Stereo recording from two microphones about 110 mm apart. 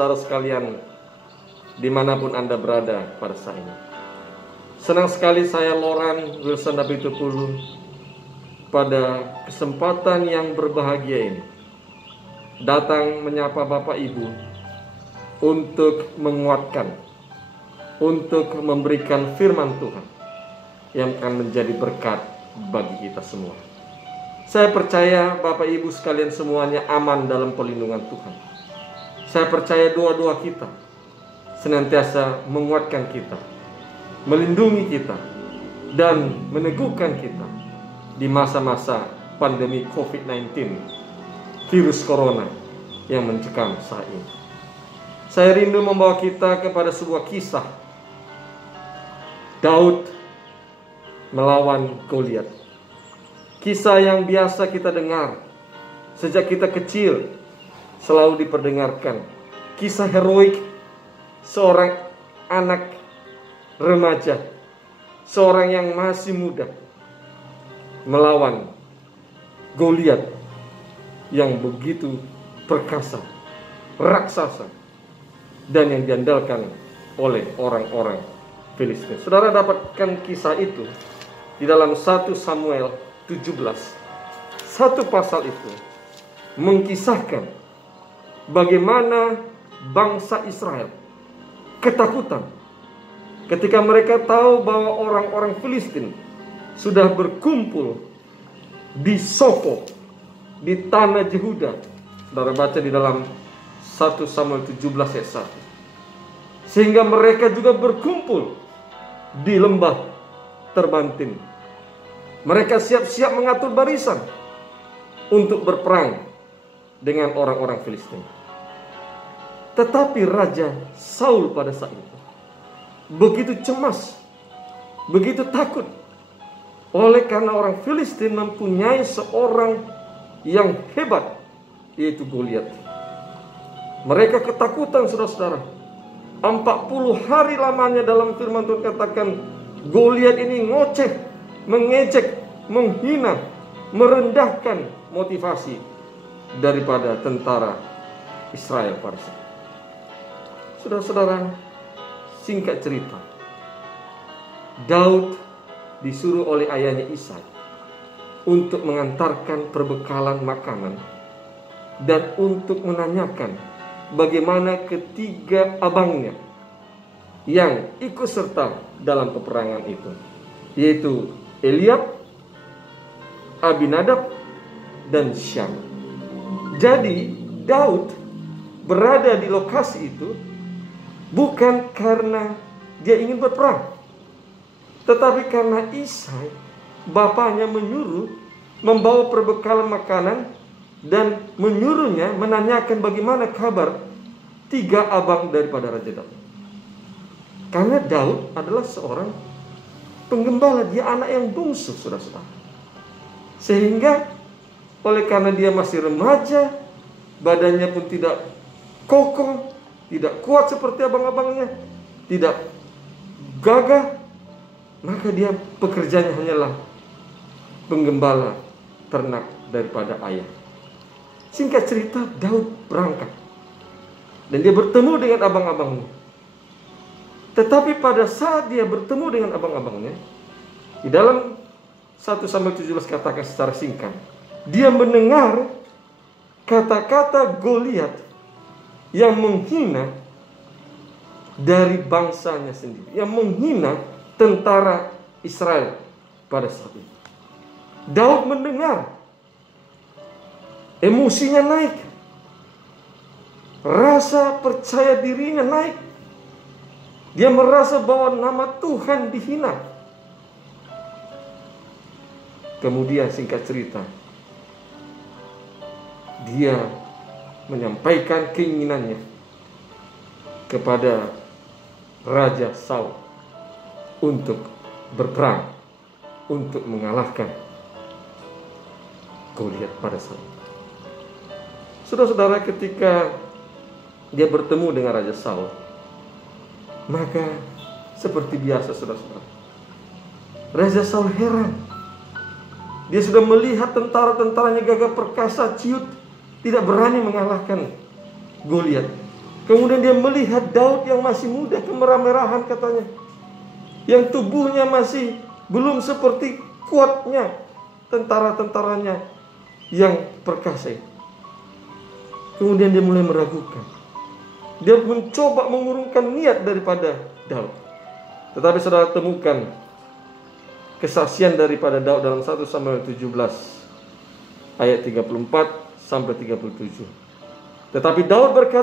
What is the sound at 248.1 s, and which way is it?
Speech, 20° left (ahead or behind).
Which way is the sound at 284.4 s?
20° left (ahead or behind).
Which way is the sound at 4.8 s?
15° left (ahead or behind).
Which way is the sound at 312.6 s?
25° left (ahead or behind).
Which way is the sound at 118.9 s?
45° right (ahead or behind).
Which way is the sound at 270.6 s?
15° left (ahead or behind).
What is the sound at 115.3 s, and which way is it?
A man's voice, 15° left (ahead or behind).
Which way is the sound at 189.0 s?
20° left (ahead or behind).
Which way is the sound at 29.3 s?
15° left (ahead or behind).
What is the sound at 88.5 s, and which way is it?
A man's voice, 20° left (ahead or behind).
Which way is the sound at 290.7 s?
15° left (ahead or behind).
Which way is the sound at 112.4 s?
15° left (ahead or behind).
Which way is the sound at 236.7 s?
20° left (ahead or behind).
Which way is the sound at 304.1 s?
25° left (ahead or behind).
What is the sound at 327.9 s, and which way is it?
A man's voice, 20° left (ahead or behind).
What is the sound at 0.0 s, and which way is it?
Speech, 15° left (ahead or behind).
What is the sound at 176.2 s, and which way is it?
Music, 40° right (ahead or behind).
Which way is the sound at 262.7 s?
20° left (ahead or behind).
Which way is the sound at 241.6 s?
25° left (ahead or behind).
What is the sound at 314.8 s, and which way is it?
A man's voice, 25° left (ahead or behind).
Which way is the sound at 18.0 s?
15° left (ahead or behind).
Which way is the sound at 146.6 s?
15° left (ahead or behind).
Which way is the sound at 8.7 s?
15° left (ahead or behind).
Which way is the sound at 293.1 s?
15° left (ahead or behind).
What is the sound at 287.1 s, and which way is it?
A man's voice, 20° left (ahead or behind).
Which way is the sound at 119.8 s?
20° left (ahead or behind).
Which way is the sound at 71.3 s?
20° left (ahead or behind).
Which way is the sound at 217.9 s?
15° left (ahead or behind).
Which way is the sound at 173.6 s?
15° left (ahead or behind).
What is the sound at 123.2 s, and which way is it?
Speech, 15° left (ahead or behind).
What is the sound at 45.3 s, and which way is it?
Speech, 15° left (ahead or behind).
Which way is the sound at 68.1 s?
20° left (ahead or behind).